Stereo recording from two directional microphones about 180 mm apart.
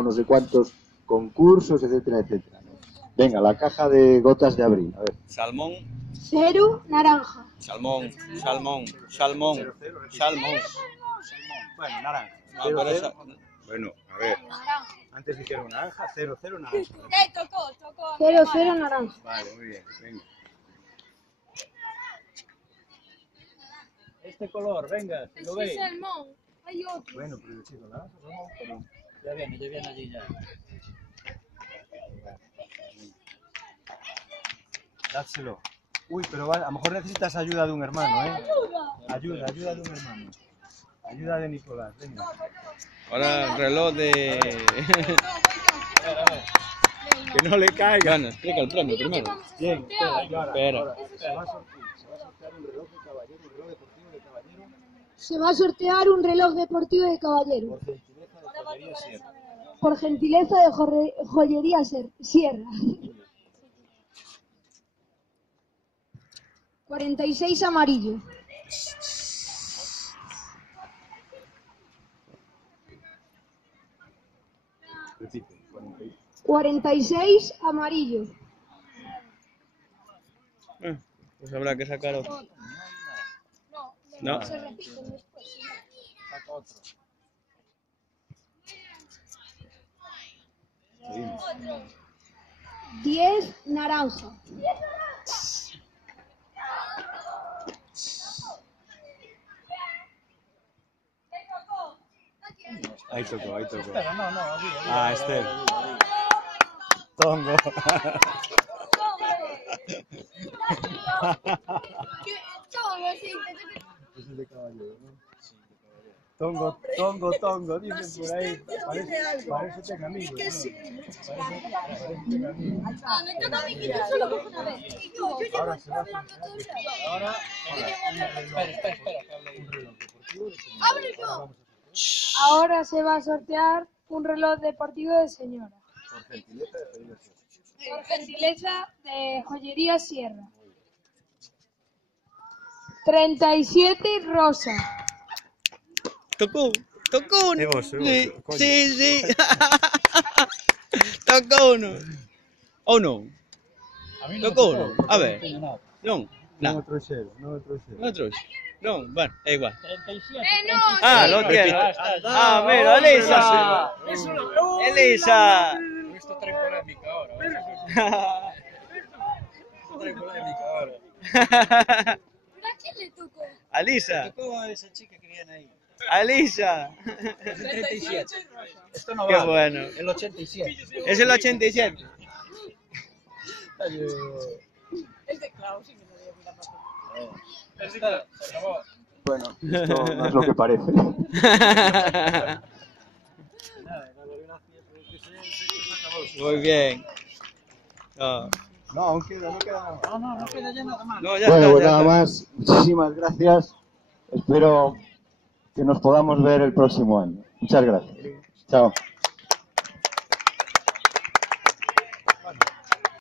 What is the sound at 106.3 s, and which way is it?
Chop, 20° right (ahead or behind).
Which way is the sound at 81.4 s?
15° right (ahead or behind).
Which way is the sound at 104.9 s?
20° right (ahead or behind).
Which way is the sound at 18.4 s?
Centre (ahead or behind).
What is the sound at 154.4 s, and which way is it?
Speech, 45° right (ahead or behind).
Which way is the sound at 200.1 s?
Centre (ahead or behind).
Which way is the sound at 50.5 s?
30° right (ahead or behind).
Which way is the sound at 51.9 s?
25° right (ahead or behind).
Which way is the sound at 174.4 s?
50° right (ahead or behind).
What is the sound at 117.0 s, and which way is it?
Speech, 10° right (ahead or behind).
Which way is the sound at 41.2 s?
10° left (ahead or behind).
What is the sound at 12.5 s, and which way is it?
A man's voice, 40° right (ahead or behind).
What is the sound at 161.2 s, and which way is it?
Speech, centre (ahead or behind).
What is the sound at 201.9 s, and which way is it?
A man's voice, 50° right (ahead or behind).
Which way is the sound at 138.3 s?
10° right (ahead or behind).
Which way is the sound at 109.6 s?
45° right (ahead or behind).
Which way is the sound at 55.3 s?
25° right (ahead or behind).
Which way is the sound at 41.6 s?
5° right (ahead or behind).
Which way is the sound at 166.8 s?
55° right (ahead or behind).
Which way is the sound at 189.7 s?
5° left (ahead or behind).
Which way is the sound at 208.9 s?
45° left (ahead or behind).